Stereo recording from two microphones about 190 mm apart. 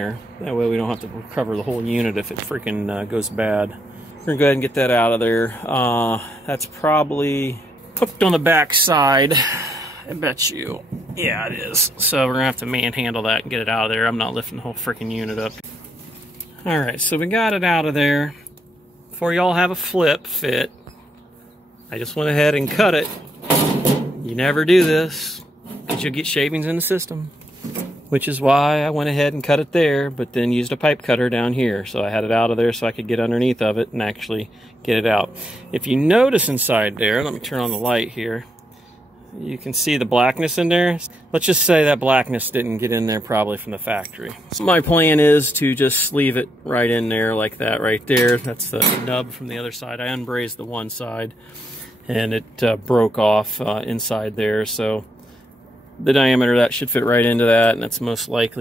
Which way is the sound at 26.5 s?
10° right (ahead or behind).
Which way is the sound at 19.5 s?
5° right (ahead or behind).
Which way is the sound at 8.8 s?
20° right (ahead or behind).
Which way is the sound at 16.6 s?
5° left (ahead or behind).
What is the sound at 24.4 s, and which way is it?
Speech, centre (ahead or behind).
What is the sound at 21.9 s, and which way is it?
Speech, 5° left (ahead or behind).